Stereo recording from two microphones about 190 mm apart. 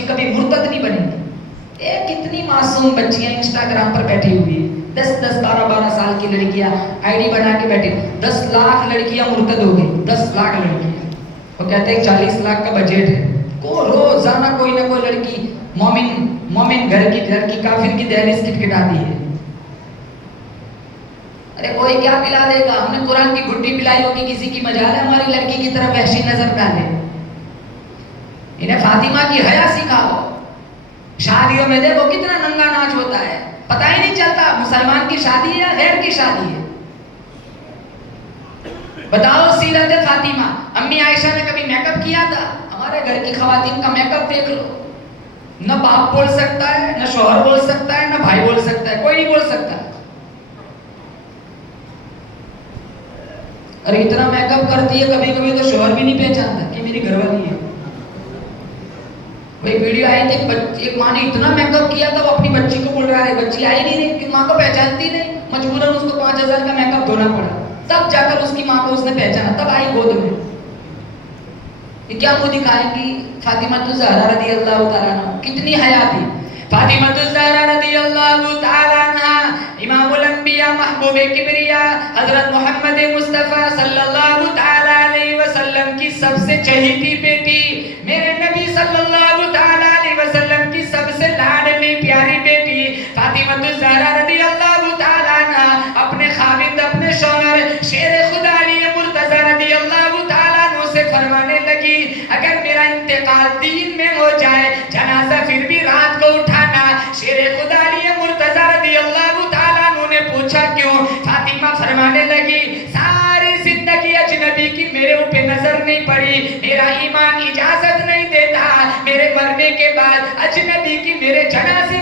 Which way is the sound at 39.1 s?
45° left (ahead or behind).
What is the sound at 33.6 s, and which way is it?
A woman's voice, 45° left (ahead or behind).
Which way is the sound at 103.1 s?
45° left (ahead or behind).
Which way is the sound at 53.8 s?
45° left (ahead or behind).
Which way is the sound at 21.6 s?
45° left (ahead or behind).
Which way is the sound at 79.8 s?
45° left (ahead or behind).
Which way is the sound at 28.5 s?
45° left (ahead or behind).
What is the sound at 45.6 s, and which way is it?
Speech, 45° left (ahead or behind).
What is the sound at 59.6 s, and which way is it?
Speech, 45° left (ahead or behind).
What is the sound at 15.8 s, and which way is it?
A woman's voice, 45° left (ahead or behind).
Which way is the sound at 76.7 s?
45° left (ahead or behind).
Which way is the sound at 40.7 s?
45° left (ahead or behind).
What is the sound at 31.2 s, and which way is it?
A woman's voice, 45° left (ahead or behind).